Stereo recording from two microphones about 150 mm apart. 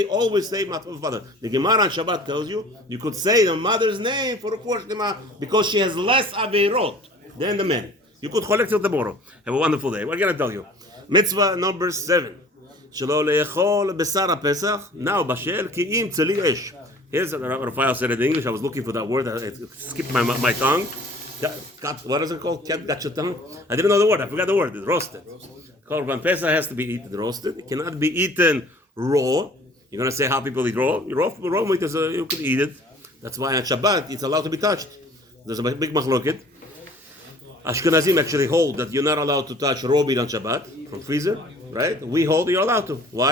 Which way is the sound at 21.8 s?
25° right (ahead or behind).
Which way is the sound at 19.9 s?
5° right (ahead or behind).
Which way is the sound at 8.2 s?
25° right (ahead or behind).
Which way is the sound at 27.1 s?
25° right (ahead or behind).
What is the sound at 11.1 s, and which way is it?
A man's voice, 25° right (ahead or behind).